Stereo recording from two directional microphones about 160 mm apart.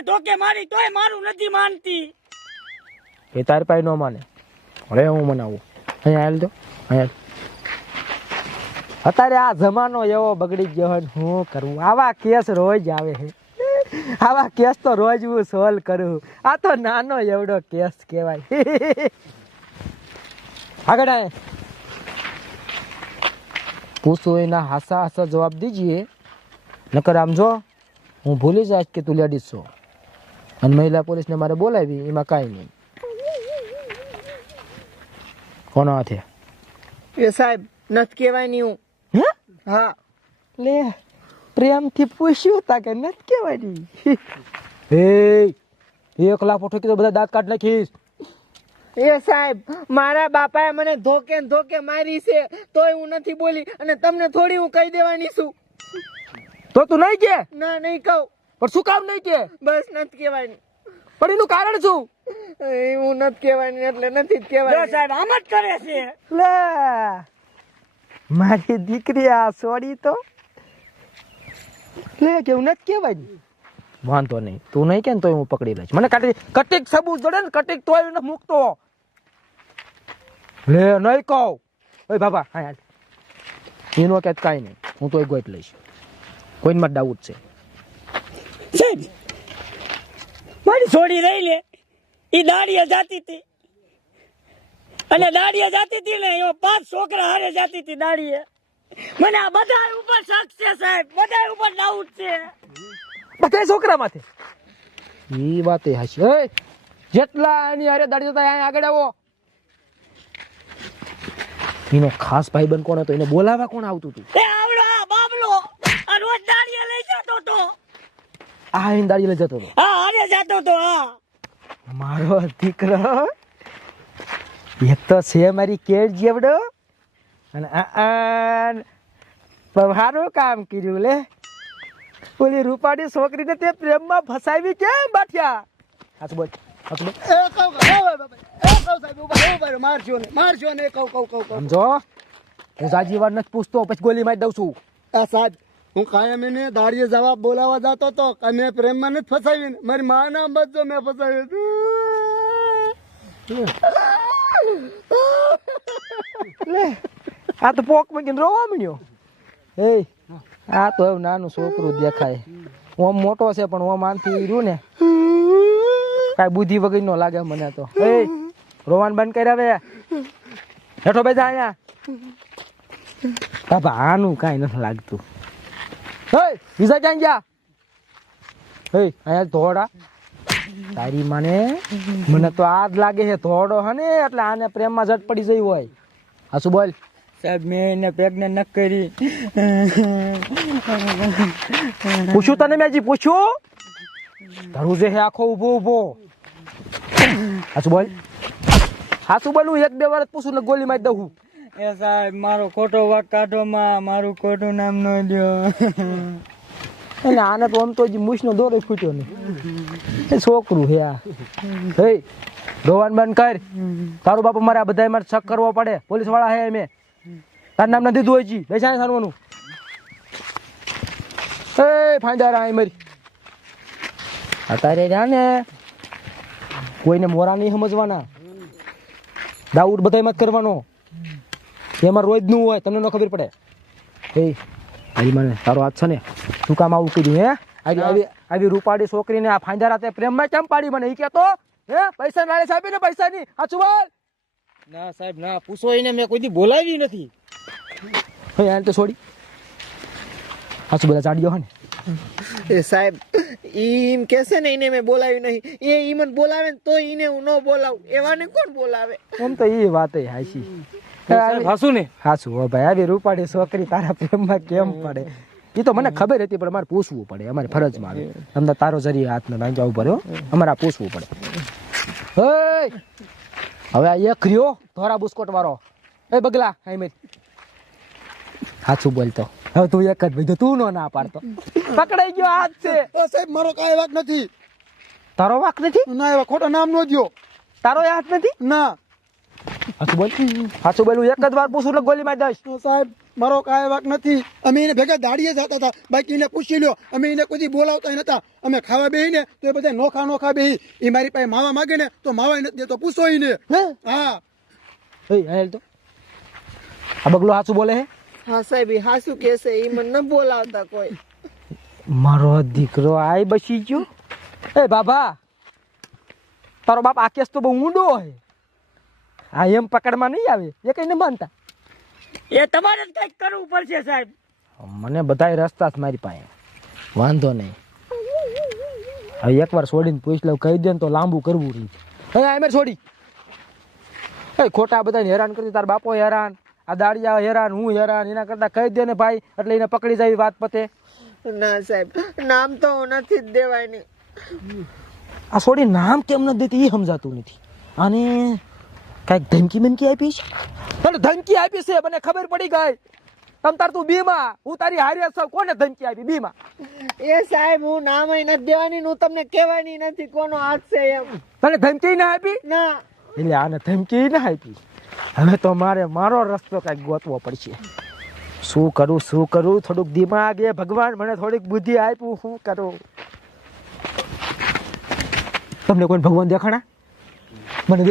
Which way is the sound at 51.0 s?
60° right (ahead or behind).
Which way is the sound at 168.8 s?
Centre (ahead or behind).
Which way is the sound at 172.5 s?
40° left (ahead or behind).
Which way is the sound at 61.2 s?
25° right (ahead or behind).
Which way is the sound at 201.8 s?
90° right.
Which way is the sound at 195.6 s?
50° left (ahead or behind).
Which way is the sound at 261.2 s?
20° right (ahead or behind).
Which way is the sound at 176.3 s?
30° right (ahead or behind).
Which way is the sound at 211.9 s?
15° right (ahead or behind).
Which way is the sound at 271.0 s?
5° right (ahead or behind).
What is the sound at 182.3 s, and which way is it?
Speech, 15° right (ahead or behind).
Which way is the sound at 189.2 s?
65° right (ahead or behind).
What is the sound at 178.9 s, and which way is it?
Speech, 25° right (ahead or behind).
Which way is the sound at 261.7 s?
5° right (ahead or behind).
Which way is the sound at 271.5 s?
15° left (ahead or behind).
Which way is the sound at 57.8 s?
90° right.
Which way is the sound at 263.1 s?
20° right (ahead or behind).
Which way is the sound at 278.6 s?
20° right (ahead or behind).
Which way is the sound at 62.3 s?
65° right (ahead or behind).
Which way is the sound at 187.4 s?
75° right (ahead or behind).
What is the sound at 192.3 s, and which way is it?
Speech, 15° left (ahead or behind).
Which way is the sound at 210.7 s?
40° left (ahead or behind).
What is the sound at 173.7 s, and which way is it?
Speech, 25° left (ahead or behind).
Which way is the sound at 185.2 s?
50° left (ahead or behind).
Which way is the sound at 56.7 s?
5° left (ahead or behind).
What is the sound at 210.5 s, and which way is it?
Speech, 25° left (ahead or behind).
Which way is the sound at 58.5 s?
25° right (ahead or behind).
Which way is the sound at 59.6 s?
90° right.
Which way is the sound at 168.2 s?
25° left (ahead or behind).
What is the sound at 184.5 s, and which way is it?
Speech, 30° left (ahead or behind).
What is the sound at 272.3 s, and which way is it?
Speech, 35° right (ahead or behind).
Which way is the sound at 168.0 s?
5° left (ahead or behind).